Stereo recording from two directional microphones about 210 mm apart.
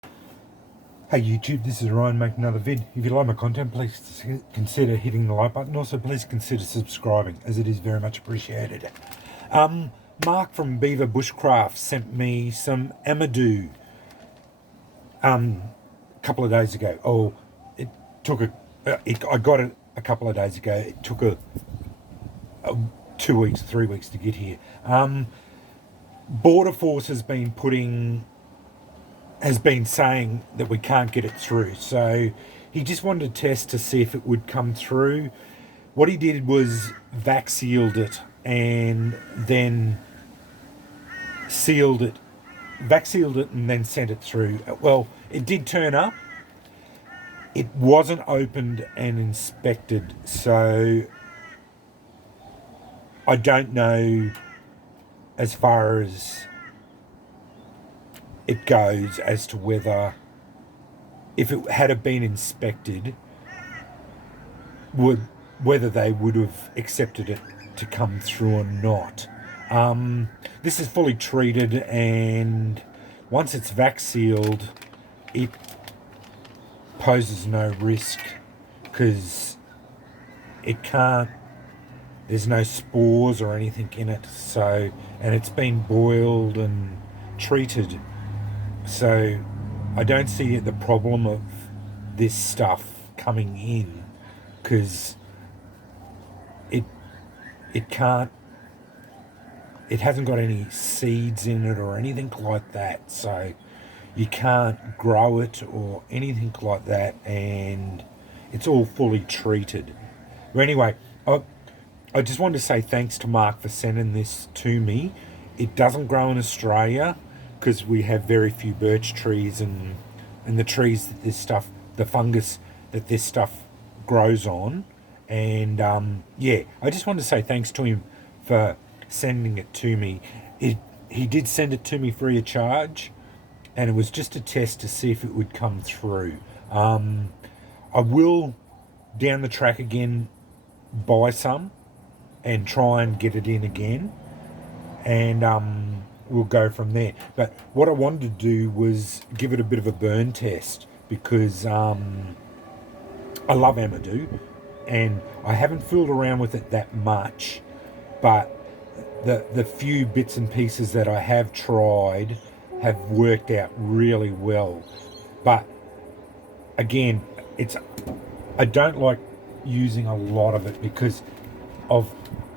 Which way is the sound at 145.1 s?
35° right (ahead or behind).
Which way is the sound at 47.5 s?
35° right (ahead or behind).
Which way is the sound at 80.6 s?
35° right (ahead or behind).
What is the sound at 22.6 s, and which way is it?
Speech, 30° right (ahead or behind).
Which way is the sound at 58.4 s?
35° right (ahead or behind).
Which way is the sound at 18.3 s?
35° right (ahead or behind).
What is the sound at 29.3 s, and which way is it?
Speech, 35° right (ahead or behind).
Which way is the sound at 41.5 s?
35° right (ahead or behind).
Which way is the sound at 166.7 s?
30° right (ahead or behind).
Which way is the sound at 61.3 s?
35° right (ahead or behind).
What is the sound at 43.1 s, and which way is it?
Speech, 30° right (ahead or behind).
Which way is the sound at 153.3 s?
35° right (ahead or behind).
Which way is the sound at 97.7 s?
35° right (ahead or behind).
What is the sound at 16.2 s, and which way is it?
Speech, 35° right (ahead or behind).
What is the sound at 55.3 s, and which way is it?
Speech, 35° right (ahead or behind).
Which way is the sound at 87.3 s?
40° right (ahead or behind).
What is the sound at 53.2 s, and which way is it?
Speech, 35° right (ahead or behind).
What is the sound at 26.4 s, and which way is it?
Speech, 30° right (ahead or behind).